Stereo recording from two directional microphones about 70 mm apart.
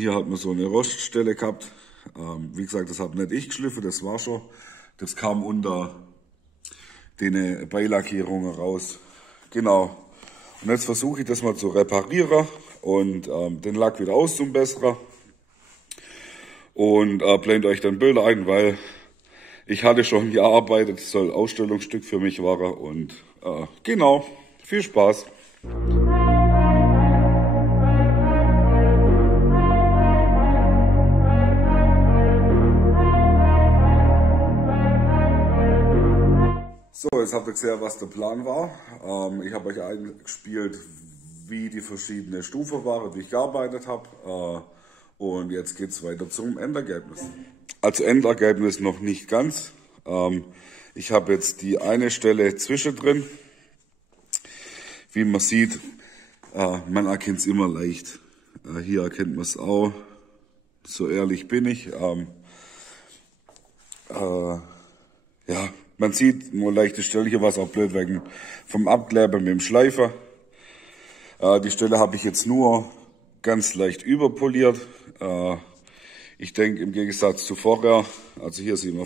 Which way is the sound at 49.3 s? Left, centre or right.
Centre.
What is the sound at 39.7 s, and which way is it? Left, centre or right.
Speech, left.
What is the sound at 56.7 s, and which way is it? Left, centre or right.
Speech, centre.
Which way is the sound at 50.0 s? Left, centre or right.
Centre.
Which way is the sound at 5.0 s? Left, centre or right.
Centre.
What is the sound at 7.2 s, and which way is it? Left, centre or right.
Speech, left.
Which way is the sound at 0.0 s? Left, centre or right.
Centre.